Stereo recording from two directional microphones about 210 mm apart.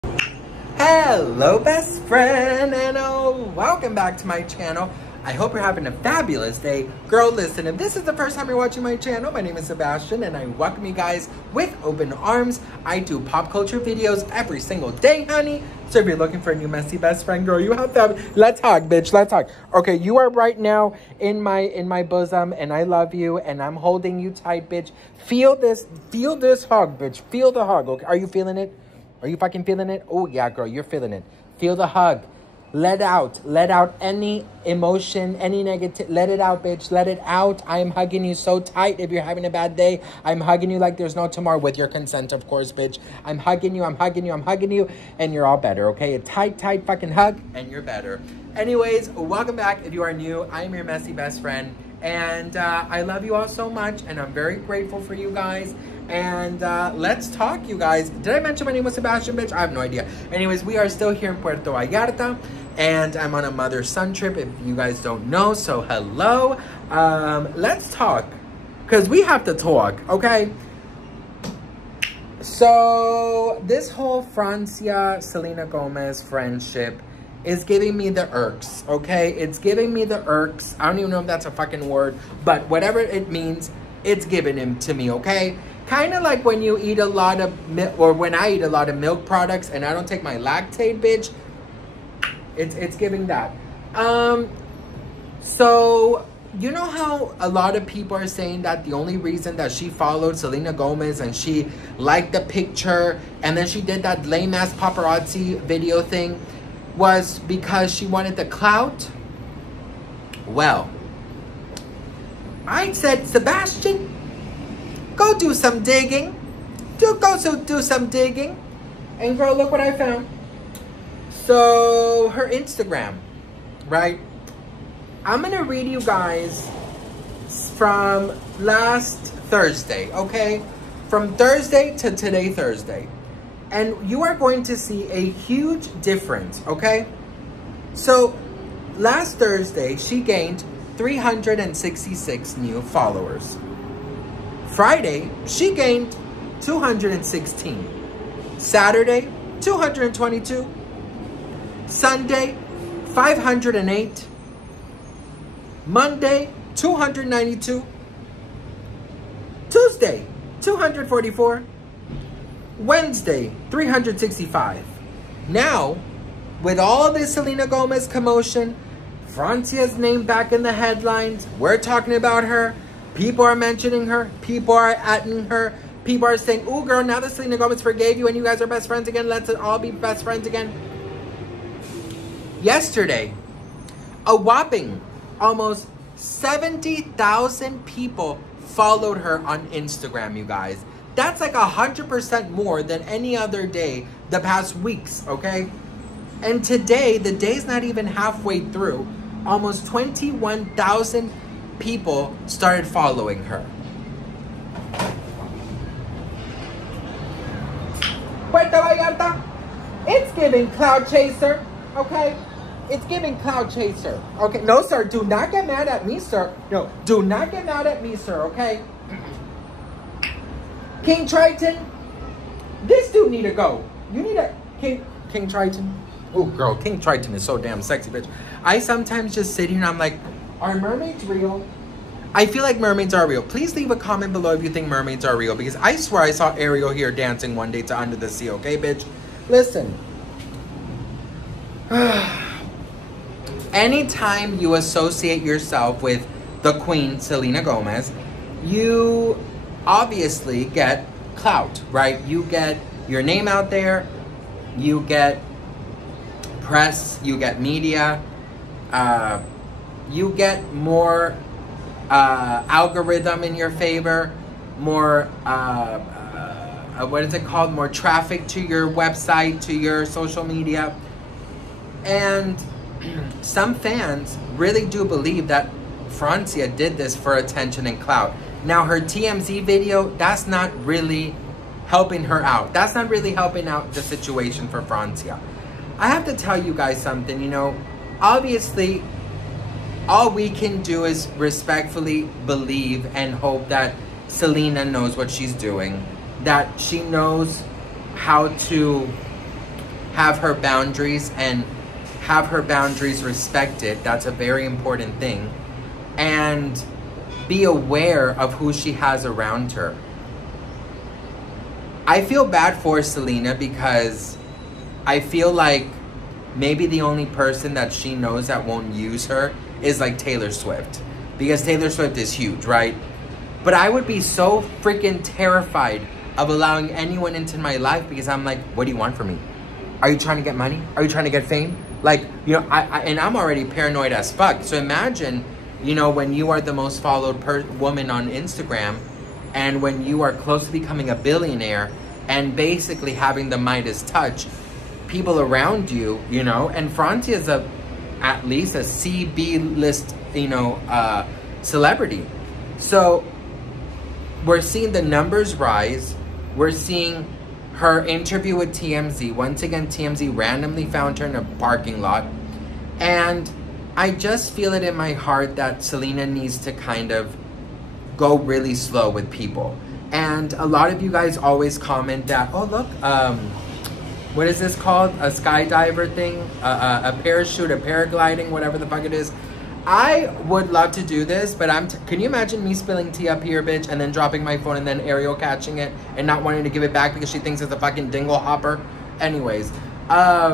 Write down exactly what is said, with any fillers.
Hello best friend, and oh, welcome back to my channel. I hope you're having a fabulous day. Girl, listen, if this is the first time you're watching my channel, my name is Sebastian and I welcome you guys with open arms. I do pop culture videos every single day, honey. So if you're looking for a new messy best friend, girl, you have to, let's hug, bitch, let's hug. Okay, you are right now in my in my bosom and I love you and I'm holding you tight, bitch. Feel this, feel this hug, bitch. Feel the hug, okay? Are you feeling it? Are you fucking feeling it? Oh yeah, girl, you're feeling it. Feel the hug. Let out, let out any emotion, any negative, let it out, bitch, let it out. I am hugging you so tight. If you're having a bad day, I'm hugging you like there's no tomorrow, with your consent, of course, bitch. I'm hugging you, I'm hugging you, I'm hugging you, and you're all better, okay? A tight, tight fucking hug, and you're better. Anyways, welcome back. If you are new, I'm your messy best friend, and uh, I love you all so much, and I'm very grateful for you guys. And uh, let's talk, you guys. Did I mention my name was Sebastian, bitch? I have no idea. Anyways, we are still here in Puerto Vallarta. And I'm on a mother-son trip, if you guys don't know. So, hello. Um, let's talk. Because we have to talk, okay? So, this whole Francia, Selena Gomez friendship is giving me the irks, okay? It's giving me the irks. I don't even know if that's a fucking word. But whatever it means, it's giving him to me, okay? Kind of like when you eat a lot of milk, or when I eat a lot of milk products and I don't take my Lactaid, bitch. It's, it's giving that. Um, so, you know how a lot of people are saying that the only reason that she followed Selena Gomez and she liked the picture and then she did that lame-ass paparazzi video thing was because she wanted the clout? Well, I said, Sebastian, go do some digging. Do go so do some digging. And girl, look what I found. So, her Instagram, right? I'm going to read you guys from last Thursday, okay? From Thursday to today, Thursday. And you are going to see a huge difference, okay? So, last Thursday, she gained three hundred sixty-six new followers. Friday, she gained two hundred sixteen. Saturday, two hundred twenty-two. Sunday, five hundred eight. Monday, two hundred ninety-two. Tuesday, two hundred forty-four. Wednesday, three hundred sixty-five. Now, with all this Selena Gomez commotion, Francia's name back in the headlines, we're talking about her, people are mentioning her, people are atting her, people are saying, ooh girl, now that Selena Gomez forgave you and you guys are best friends again, let's all be best friends again. Yesterday, a whopping almost seventy thousand people followed her on Instagram, you guys. That's like one hundred percent more than any other day the past weeks, okay? And today, the day's not even halfway through, almost twenty-one thousand people started following her. Puerto Vallarta, it's giving cloud chaser, okay? It's giving cloud chaser, okay? No, sir, do not get mad at me, sir. No, do not get mad at me, sir, okay? King Triton, this dude need to go. You need a, King, King Triton. Oh, girl, King Triton is so damn sexy, bitch. I sometimes just sit here and I'm like, are mermaids real? I feel like mermaids are real. Please leave a comment below if you think mermaids are real, because I swear I saw Ariel here dancing one day to Under the Sea, okay, bitch? Listen. Anytime you associate yourself with the Queen, Selena Gomez, you obviously get clout, right? You get your name out there, you get press, you get media, uh, you get more uh, algorithm in your favor, more, uh, uh, what is it called? More traffic to your website, to your social media. And some fans really do believe that Francia did this for attention and clout. Now her T M Z video, that's not really helping her out. That's not really helping out the situation for Francia. I have to tell you guys something, you know, obviously all we can do is respectfully believe and hope that Selena knows what she's doing, that she knows how to have her boundaries and have her boundaries respected. That's a very important thing. And be aware of who she has around her. I feel bad for Selena because I feel like maybe the only person that she knows that won't use her is like Taylor Swift. Because Taylor Swift is huge, right? But I would be so freaking terrified of allowing anyone into my life because I'm like, what do you want from me? Are you trying to get money? Are you trying to get fame? Like, you know, I, I and I'm already paranoid as fuck. So imagine, you know, when you are the most followed per woman on Instagram and when you are close to becoming a billionaire and basically having the Midas touch, people around you, you know, and Francia is a, at least a C B list, you know, uh, celebrity. So we're seeing the numbers rise. We're seeing her interview with T M Z. Once again, T M Z randomly found her in a parking lot. And I just feel it in my heart that Selena needs to kind of go really slow with people. And a lot of you guys always comment that, oh, look, um, what is this called? A skydiver thing? Uh, a, a parachute, a paragliding, whatever the fuck it is. I would love to do this, but I'm t can you imagine me spilling tea up here, bitch, and then dropping my phone and then Ariel catching it and not wanting to give it back because she thinks it's a fucking dingle hopper? Anyways, um...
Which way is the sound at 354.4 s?
5° right (ahead or behind).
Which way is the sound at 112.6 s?
5° right (ahead or behind).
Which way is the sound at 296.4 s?
5° right (ahead or behind).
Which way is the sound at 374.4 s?
5° left (ahead or behind).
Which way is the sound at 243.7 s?
5° right (ahead or behind).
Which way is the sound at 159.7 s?
10° right (ahead or behind).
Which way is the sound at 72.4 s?
15° right (ahead or behind).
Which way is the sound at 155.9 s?
5° right (ahead or behind).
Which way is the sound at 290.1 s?
Centre (ahead or behind).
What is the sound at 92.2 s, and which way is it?
A woman's voice, 5° right (ahead or behind).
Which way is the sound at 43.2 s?
Centre (ahead or behind).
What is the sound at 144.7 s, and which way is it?
A woman's voice, centre (ahead or behind).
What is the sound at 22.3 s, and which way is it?
Speech, 5° right (ahead or behind).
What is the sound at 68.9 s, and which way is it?
Speech, 5° right (ahead or behind).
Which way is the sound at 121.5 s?
5° right (ahead or behind).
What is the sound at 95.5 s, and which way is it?
A woman's voice, 10° right (ahead or behind).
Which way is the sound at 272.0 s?
5° right (ahead or behind).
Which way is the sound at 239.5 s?
20° right (ahead or behind).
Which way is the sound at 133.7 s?
10° right (ahead or behind).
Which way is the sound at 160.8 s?
10° right (ahead or behind).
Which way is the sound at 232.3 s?
Centre (ahead or behind).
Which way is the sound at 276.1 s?
Centre (ahead or behind).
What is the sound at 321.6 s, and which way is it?
Speech, 5° right (ahead or behind).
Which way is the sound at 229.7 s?
Centre (ahead or behind).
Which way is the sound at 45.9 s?
10° left (ahead or behind).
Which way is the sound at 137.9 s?
15° right (ahead or behind).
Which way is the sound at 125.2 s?
10° right (ahead or behind).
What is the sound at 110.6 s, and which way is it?
A woman's voice, centre (ahead or behind).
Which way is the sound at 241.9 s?
15° right (ahead or behind).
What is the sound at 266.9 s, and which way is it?
Speech, 5° right (ahead or behind).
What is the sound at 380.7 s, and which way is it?
Speech, 5° left (ahead or behind).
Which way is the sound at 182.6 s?
5° right (ahead or behind).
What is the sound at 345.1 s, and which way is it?
A woman's voice, 5° right (ahead or behind).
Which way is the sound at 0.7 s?
5° right (ahead or behind).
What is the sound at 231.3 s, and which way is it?
Speech, 15° right (ahead or behind).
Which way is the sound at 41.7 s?
25° left (ahead or behind).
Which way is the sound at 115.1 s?
5° right (ahead or behind).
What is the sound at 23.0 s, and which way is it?
Speech, 5° right (ahead or behind).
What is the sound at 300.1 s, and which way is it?
Speech, centre (ahead or behind).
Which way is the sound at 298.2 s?
5° right (ahead or behind).